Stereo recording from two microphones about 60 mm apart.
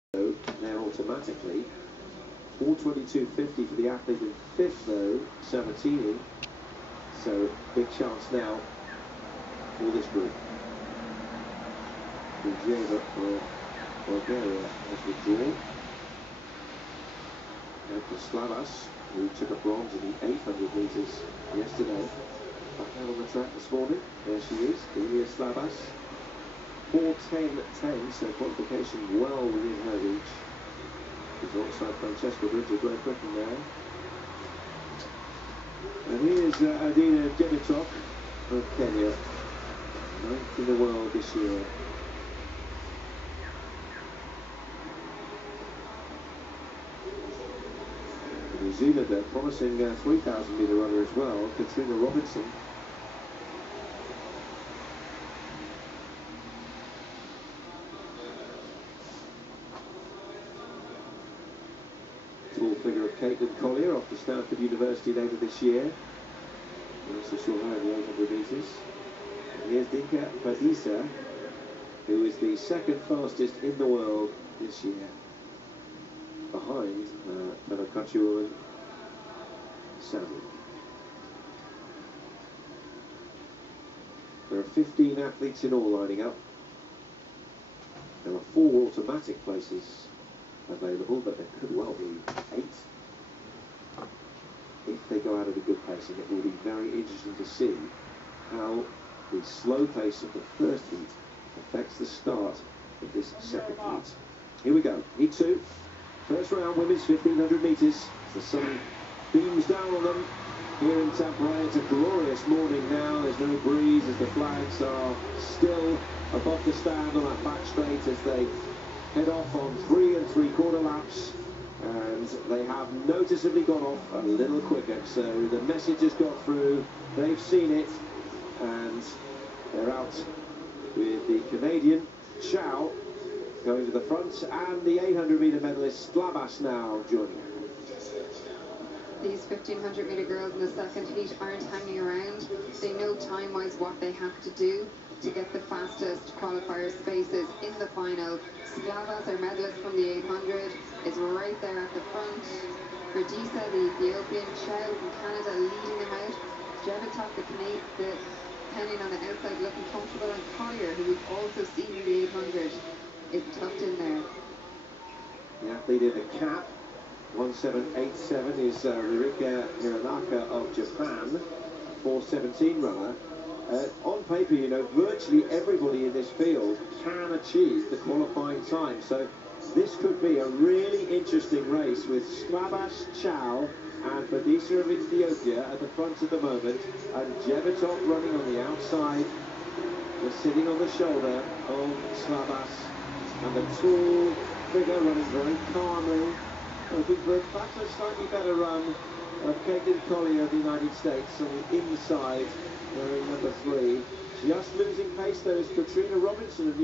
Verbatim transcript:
Now automatically, four twenty-two fifty for the athlete in fifth though, Sabatini. So big chance now for this group. Bujeva for Bulgaria has withdrawn. And for Slavas, who took a bronze in the eight hundred metres yesterday, back out on the track this morning. There she is, Ilya Slavas. four ten ten, so qualification well within her reach. She's alongside Francesca Bridge of Great Britain now. And here's uh, Adina Dimitrov of Kenya, ninth in the world this year. New Zealand, a promising uh, three thousand metre runner as well, Katrina Robinson. Tall figure of Caitlin Collier off to Stanford University later this year. We also saw her in the eight hundred metres. And here's Dinka Padisa, who is the second fastest in the world this year, behind uh, fellow countrywoman Samu. There are fifteen athletes in all lining up. There are four automatic places available, but there could well be eight if they go out at a good pace, and it will be very interesting to see how the slow pace of the first heat affects the start of this second heat. Here we go, heat two, first round, women's fifteen hundred metres. The sun beams down on them here in Tampere. It's a glorious morning now. There's no breeze as the flags are still above the stand on that back straight as they head off on three and three quarter laps, and they have noticeably got off a little quicker, so the message has got through, they've seen it, and they're out with the Canadian Chow going to the front, and the eight hundred metre medalist Slavas now joining her. These fifteen hundred metre girls in the second heat aren't hanging around. They know time-wise what they have to do to get the fastest qualifier spaces in the final. Slavas, our medalist from the eight hundred, is right there at the front. Radisa, the Ethiopian, Chow from Canada leading them out. Jevitok, the Canadian, the Kenyan on the outside looking comfortable, and Collier, who we've also seen in the eight hundred, is tucked in there. The athlete in the cap, one seven eight seven, is uh, Ririka Hiranaka of Japan, four seventeen runner. Uh, on paper, you know, virtually everybody in this field can achieve the qualifying time. So this could be a really interesting race with Slavas, Chow and Badisa of Ethiopia at the front at the moment, and Jevitok running on the outside, just sitting on the shoulder of Slavas, and the tall figure running very calmly, hoping for perhaps a slightly better run of Caitlin Collier of the United States on the inside, wearing number three. Just losing pace though is Katrina Robinson of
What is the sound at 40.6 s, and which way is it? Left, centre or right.
Speech, centre.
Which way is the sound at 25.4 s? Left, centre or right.
Centre.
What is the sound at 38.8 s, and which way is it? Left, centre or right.
Speech, centre.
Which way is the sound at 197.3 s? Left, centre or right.
Centre.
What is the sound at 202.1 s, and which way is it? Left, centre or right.
Speech, centre.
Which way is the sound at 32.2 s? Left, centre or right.
Centre.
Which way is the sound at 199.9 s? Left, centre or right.
Centre.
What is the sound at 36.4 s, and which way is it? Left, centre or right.
Speech, centre.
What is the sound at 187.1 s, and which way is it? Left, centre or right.
Speech, centre.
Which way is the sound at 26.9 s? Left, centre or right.
Centre.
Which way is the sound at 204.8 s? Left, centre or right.
Centre.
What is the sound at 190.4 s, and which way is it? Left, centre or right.
Speech, centre.